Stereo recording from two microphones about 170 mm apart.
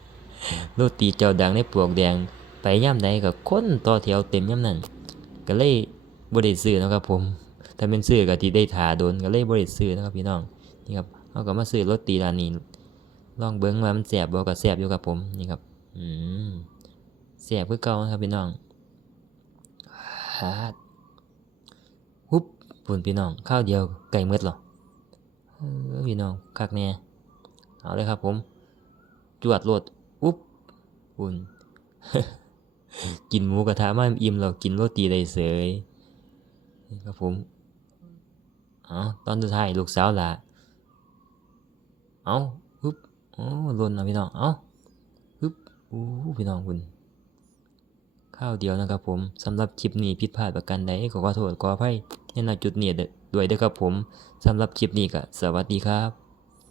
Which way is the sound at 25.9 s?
35° right (ahead or behind).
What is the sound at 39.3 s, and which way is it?
Speech, 35° right (ahead or behind).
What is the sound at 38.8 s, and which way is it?
Speech, 25° right (ahead or behind).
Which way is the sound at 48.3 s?
35° right (ahead or behind).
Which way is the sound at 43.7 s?
30° right (ahead or behind).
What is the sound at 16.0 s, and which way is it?
Speech, 25° right (ahead or behind).